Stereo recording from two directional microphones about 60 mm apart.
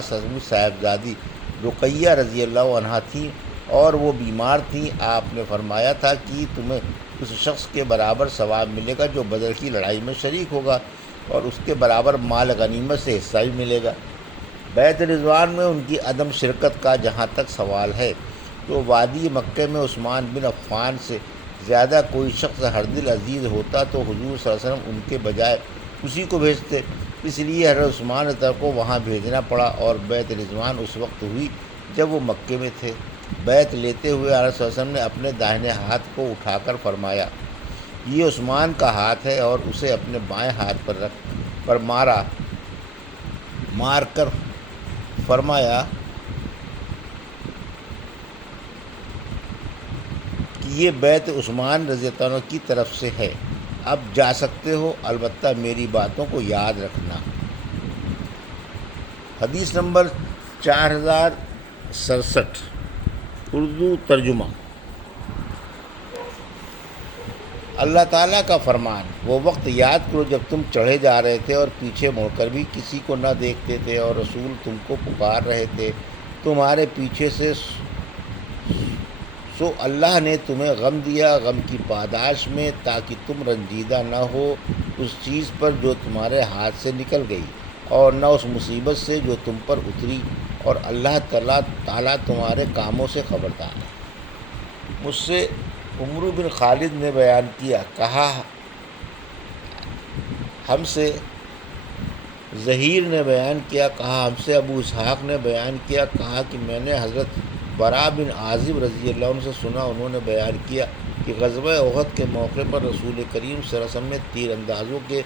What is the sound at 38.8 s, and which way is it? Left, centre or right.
Speech, right.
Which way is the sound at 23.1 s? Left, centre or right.
Right.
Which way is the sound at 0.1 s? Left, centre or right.
Right.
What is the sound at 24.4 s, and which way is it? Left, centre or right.
Speech, right.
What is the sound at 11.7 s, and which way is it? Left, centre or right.
Speech, right.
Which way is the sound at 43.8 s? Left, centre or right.
Right.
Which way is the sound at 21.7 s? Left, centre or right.
Right.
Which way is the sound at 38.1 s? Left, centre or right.
Right.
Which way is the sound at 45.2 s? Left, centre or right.
Right.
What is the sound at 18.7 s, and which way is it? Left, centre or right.
Speech, right.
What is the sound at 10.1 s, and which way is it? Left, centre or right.
Speech, right.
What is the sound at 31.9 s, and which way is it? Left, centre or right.
Speech, right.